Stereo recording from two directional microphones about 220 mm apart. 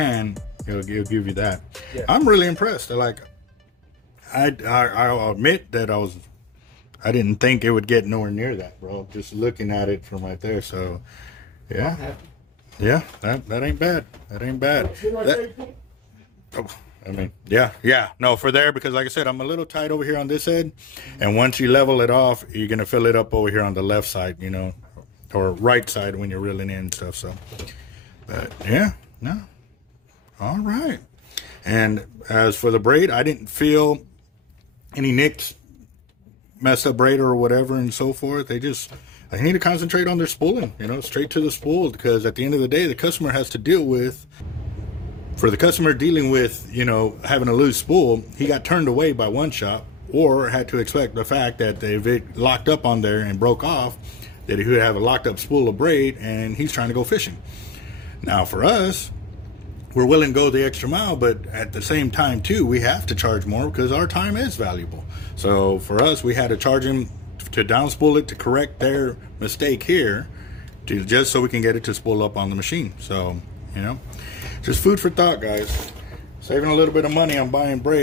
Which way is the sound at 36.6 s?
45° left (ahead or behind).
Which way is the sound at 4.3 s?
45° left (ahead or behind).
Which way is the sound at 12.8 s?
45° left (ahead or behind).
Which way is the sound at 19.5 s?
45° left (ahead or behind).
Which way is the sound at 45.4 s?
45° left (ahead or behind).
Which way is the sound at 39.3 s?
45° left (ahead or behind).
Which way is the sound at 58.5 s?
50° left (ahead or behind).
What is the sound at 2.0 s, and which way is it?
Speech, 45° left (ahead or behind).